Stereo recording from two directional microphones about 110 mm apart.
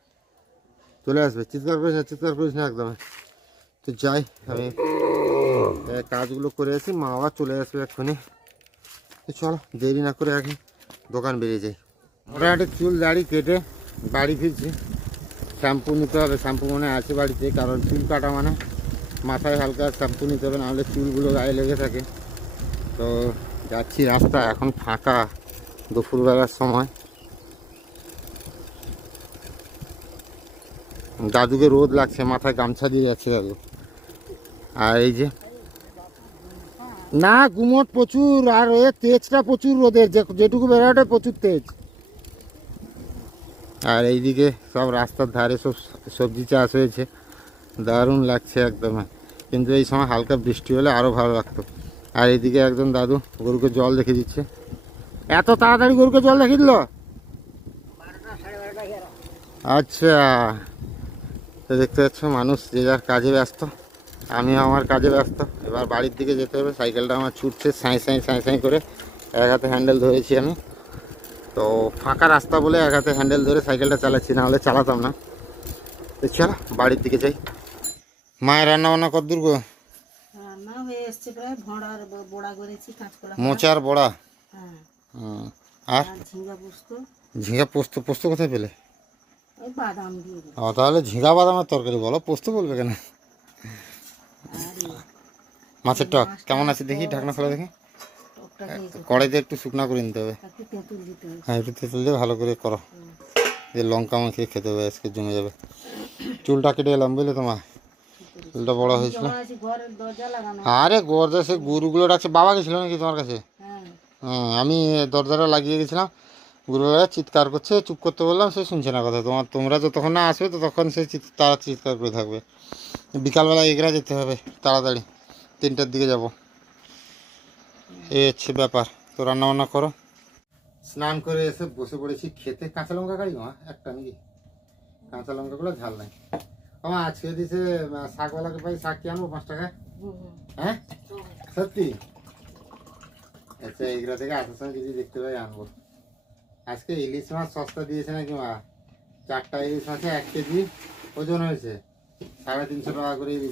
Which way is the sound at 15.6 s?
15° left (ahead or behind).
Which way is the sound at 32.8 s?
50° left (ahead or behind).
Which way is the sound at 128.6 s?
10° left (ahead or behind).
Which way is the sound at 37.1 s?
20° right (ahead or behind).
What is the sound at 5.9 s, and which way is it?
A man's voice, 35° right (ahead or behind).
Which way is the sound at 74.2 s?
25° left (ahead or behind).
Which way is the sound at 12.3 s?
10° left (ahead or behind).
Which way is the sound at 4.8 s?
30° left (ahead or behind).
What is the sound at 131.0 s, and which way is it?
A man's voice, 15° left (ahead or behind).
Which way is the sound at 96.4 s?
5° left (ahead or behind).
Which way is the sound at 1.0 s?
25° right (ahead or behind).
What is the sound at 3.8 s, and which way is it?
A man's voice, 40° right (ahead or behind).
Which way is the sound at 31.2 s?
5° right (ahead or behind).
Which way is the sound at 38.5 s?
30° right (ahead or behind).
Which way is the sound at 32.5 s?
30° left (ahead or behind).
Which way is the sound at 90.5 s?
10° left (ahead or behind).